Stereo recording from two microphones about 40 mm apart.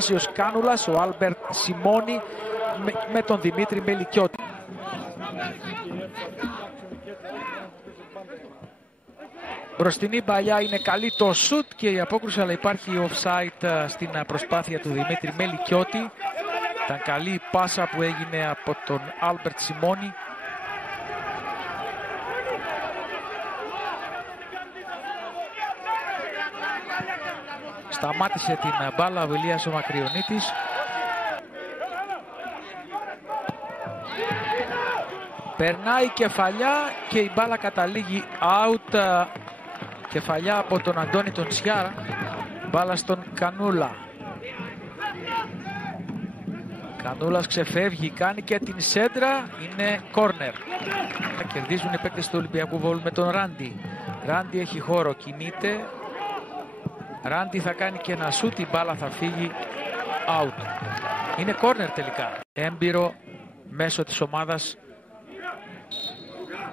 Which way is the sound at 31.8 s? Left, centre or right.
Left.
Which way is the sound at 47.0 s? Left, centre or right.
Left.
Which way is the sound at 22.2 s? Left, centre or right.
Left.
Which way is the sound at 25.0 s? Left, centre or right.
Left.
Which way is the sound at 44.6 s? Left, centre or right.
Left.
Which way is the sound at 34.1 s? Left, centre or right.
Left.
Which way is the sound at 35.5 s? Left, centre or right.
Left.